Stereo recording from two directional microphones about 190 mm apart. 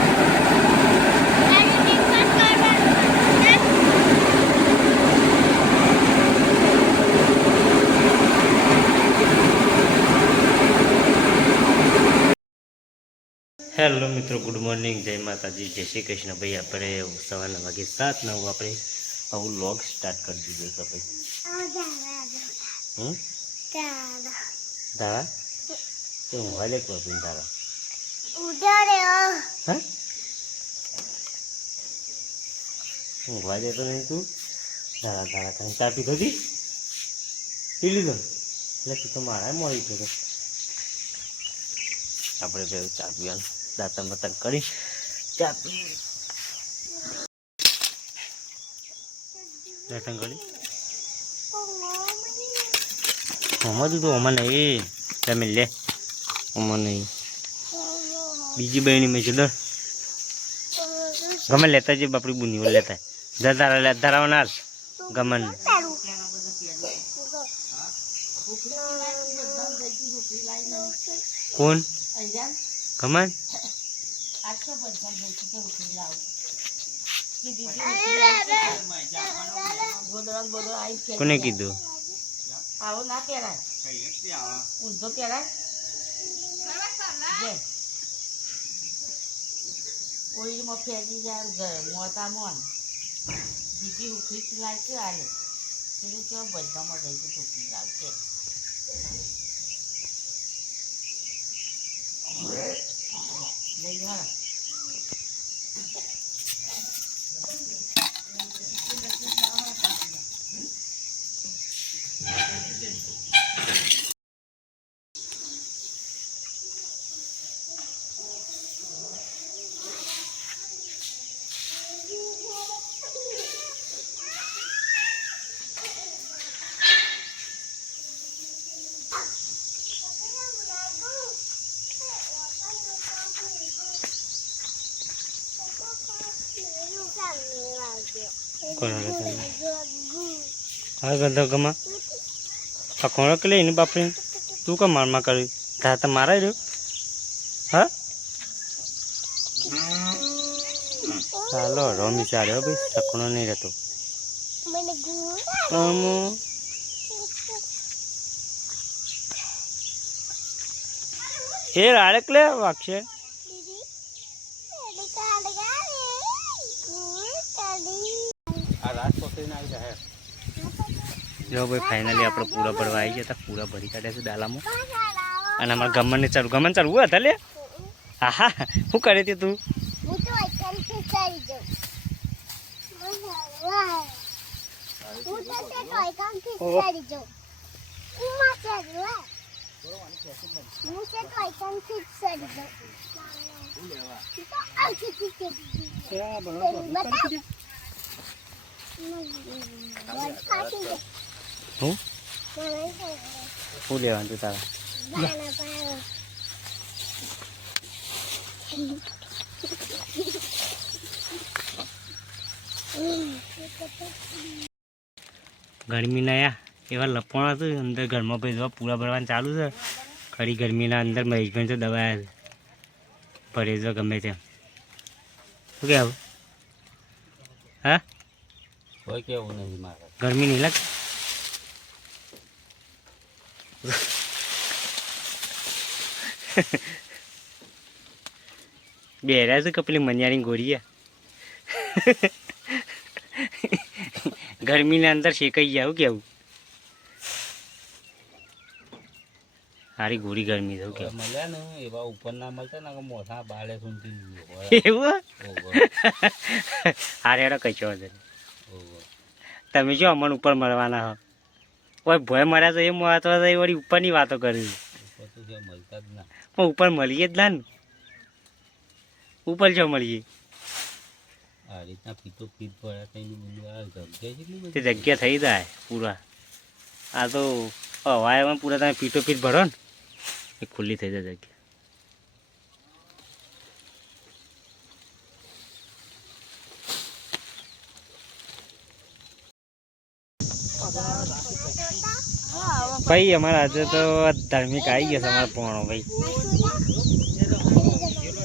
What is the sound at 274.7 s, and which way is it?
Speech, 5° right (ahead or behind).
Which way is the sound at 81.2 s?
Centre (ahead or behind).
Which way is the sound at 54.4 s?
15° right (ahead or behind).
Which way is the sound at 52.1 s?
30° right (ahead or behind).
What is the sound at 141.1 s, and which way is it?
Speech, 5° right (ahead or behind).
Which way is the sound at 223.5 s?
5° right (ahead or behind).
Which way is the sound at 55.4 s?
10° right (ahead or behind).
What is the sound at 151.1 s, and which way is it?
Speech, 5° right (ahead or behind).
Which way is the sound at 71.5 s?
Centre (ahead or behind).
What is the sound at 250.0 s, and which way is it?
Speech, 5° right (ahead or behind).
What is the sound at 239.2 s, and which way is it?
Speech, 5° right (ahead or behind).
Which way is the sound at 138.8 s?
5° right (ahead or behind).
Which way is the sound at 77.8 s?
70° right (ahead or behind).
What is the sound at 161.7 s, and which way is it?
Speech, 5° right (ahead or behind).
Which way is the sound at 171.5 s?
15° left (ahead or behind).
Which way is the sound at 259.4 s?
5° right (ahead or behind).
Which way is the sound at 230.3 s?
Centre (ahead or behind).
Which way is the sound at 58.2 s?
5° right (ahead or behind).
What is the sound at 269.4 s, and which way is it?
Speech, 5° right (ahead or behind).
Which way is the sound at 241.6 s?
Centre (ahead or behind).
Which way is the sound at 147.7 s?
10° right (ahead or behind).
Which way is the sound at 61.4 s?
10° right (ahead or behind).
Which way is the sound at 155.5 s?
10° right (ahead or behind).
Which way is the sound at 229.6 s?
10° right (ahead or behind).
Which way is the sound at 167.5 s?
10° right (ahead or behind).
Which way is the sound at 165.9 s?
20° right (ahead or behind).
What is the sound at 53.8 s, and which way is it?
Speech, 25° right (ahead or behind).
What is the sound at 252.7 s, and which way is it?
Speech, 5° right (ahead or behind).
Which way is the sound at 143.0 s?
5° right (ahead or behind).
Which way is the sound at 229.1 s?
5° right (ahead or behind).